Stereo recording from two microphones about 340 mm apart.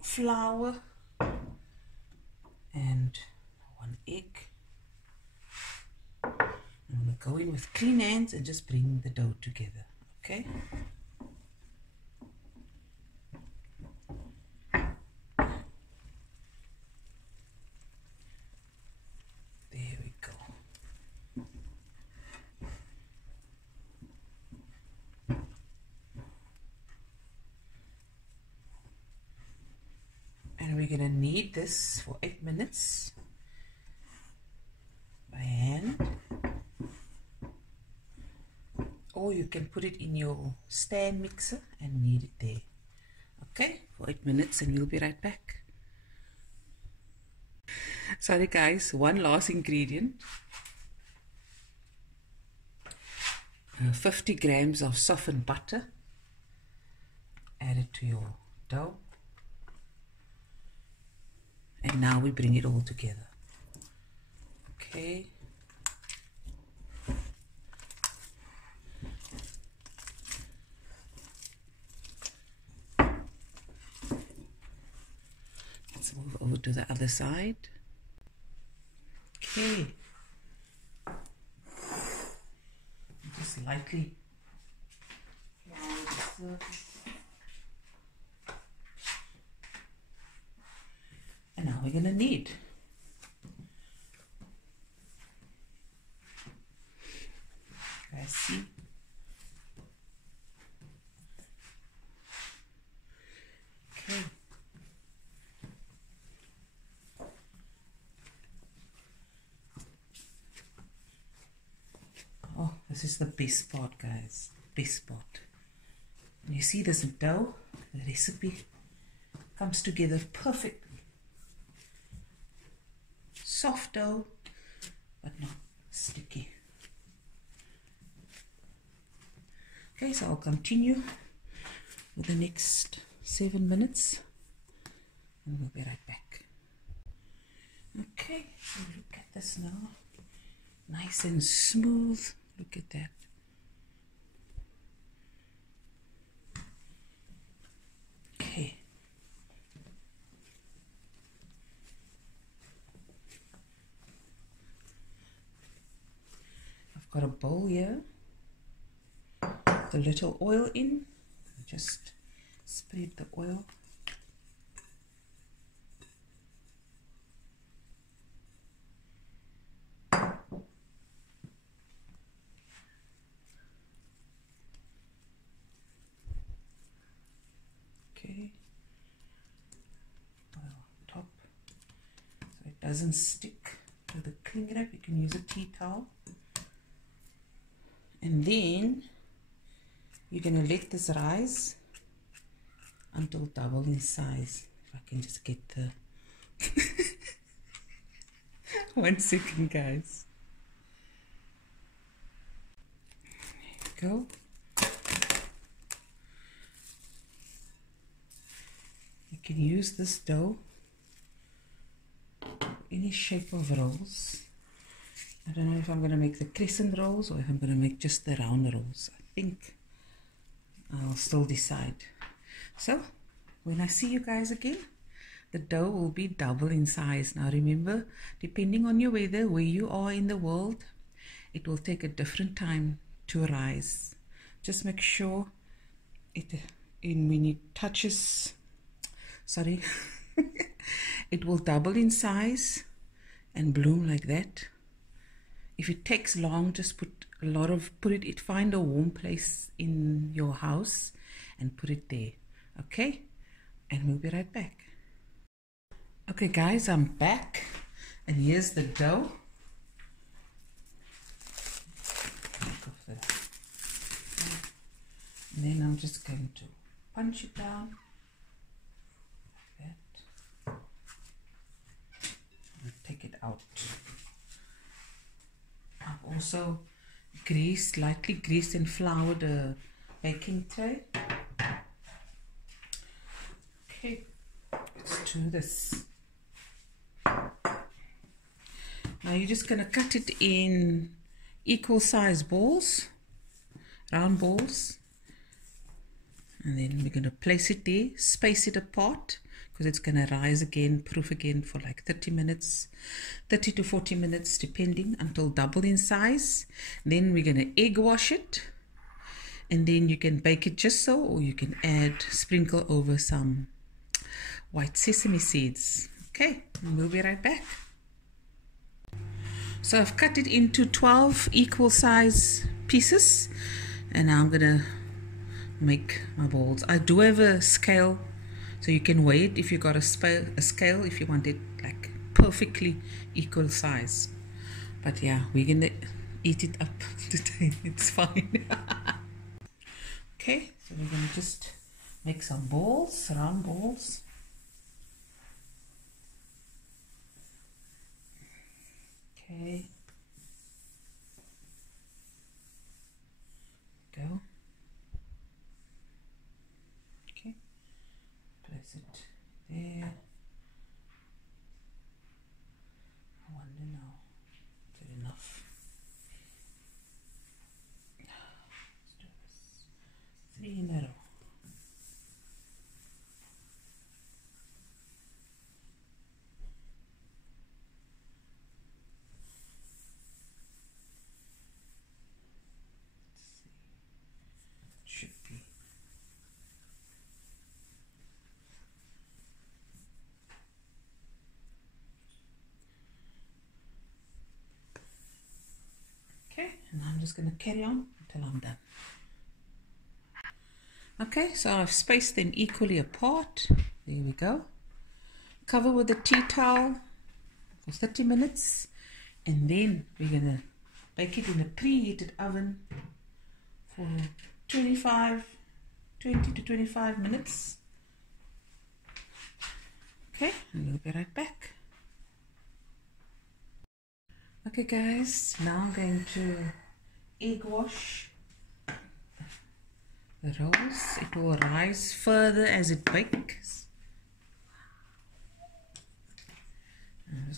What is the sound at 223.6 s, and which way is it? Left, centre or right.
Speech, centre.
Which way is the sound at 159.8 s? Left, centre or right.
Left.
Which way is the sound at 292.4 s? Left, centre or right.
Left.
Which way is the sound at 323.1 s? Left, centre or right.
Left.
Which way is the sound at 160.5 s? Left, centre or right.
Left.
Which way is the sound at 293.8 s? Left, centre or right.
Left.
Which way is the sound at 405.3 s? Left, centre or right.
Centre.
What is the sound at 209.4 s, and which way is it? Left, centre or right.
Speech, left.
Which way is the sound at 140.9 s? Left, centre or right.
Left.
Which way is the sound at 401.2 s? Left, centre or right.
Centre.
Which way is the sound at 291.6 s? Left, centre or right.
Left.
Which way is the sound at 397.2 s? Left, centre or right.
Left.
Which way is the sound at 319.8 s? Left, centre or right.
Left.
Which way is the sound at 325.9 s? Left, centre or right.
Left.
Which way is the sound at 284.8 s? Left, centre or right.
Left.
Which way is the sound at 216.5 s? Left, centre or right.
Left.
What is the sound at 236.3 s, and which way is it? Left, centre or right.
Speech, centre.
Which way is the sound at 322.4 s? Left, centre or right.
Left.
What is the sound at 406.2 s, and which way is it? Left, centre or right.
Speech, centre.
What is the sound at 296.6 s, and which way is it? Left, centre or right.
Speech, left.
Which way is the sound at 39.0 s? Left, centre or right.
Centre.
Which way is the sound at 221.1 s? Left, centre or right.
Left.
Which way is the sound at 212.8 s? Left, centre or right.
Left.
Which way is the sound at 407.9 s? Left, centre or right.
Centre.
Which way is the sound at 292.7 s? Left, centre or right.
Left.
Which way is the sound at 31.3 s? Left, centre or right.
Centre.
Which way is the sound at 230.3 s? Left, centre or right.
Centre.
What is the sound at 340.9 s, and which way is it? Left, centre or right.
Speech, left.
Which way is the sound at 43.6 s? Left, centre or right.
Right.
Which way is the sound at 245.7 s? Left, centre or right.
Centre.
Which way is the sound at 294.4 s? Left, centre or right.
Left.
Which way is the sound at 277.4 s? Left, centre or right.
Left.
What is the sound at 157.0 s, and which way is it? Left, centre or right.
Speech, left.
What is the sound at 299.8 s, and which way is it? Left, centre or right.
Speech, left.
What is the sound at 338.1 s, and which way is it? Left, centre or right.
Speech, left.